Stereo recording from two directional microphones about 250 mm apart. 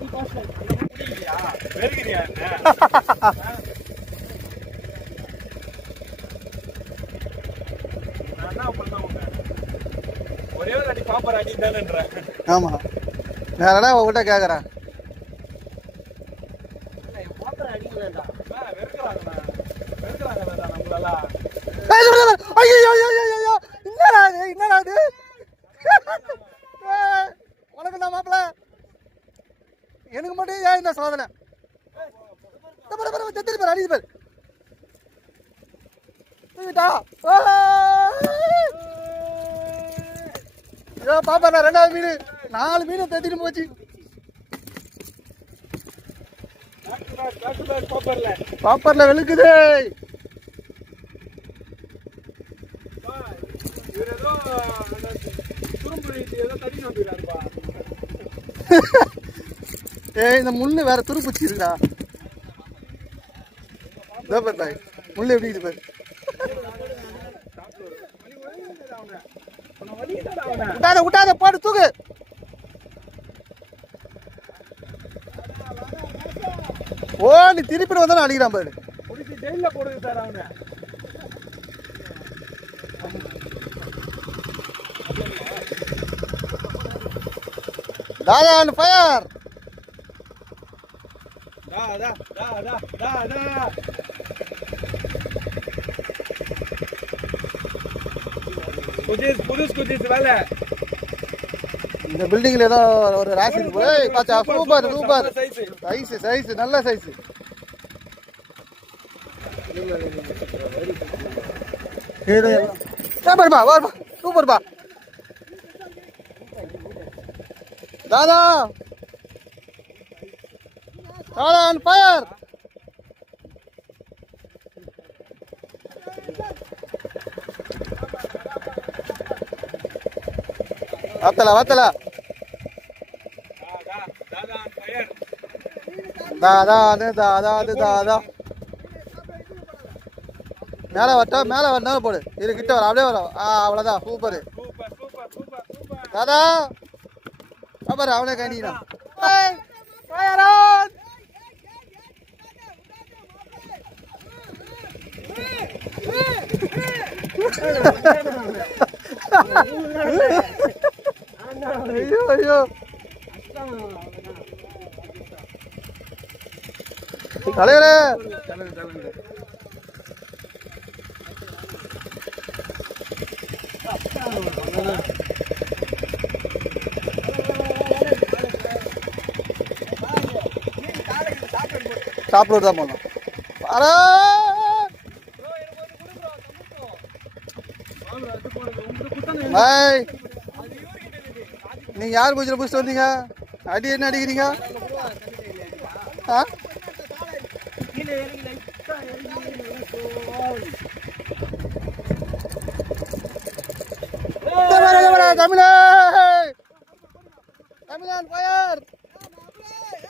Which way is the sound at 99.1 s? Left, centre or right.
Left.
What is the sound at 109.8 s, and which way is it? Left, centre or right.
Sewing machine, right.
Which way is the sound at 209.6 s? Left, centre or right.
Right.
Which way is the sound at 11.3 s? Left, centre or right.
Right.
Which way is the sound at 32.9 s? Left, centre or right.
Centre.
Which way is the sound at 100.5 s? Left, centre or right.
Right.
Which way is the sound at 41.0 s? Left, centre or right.
Centre.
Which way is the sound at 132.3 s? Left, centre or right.
Right.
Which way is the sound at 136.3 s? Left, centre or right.
Centre.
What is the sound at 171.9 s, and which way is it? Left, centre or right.
Engine, centre.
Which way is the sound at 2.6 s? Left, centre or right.
Centre.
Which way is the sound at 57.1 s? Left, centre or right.
Right.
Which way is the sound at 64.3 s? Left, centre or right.
Centre.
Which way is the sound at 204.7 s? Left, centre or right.
Centre.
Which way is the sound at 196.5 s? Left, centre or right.
Right.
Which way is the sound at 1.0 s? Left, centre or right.
Right.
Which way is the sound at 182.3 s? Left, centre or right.
Centre.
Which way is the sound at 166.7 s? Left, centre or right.
Right.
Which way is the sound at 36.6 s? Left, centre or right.
Centre.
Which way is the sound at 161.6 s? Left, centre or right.
Centre.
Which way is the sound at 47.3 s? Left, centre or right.
Right.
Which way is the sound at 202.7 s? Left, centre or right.
Centre.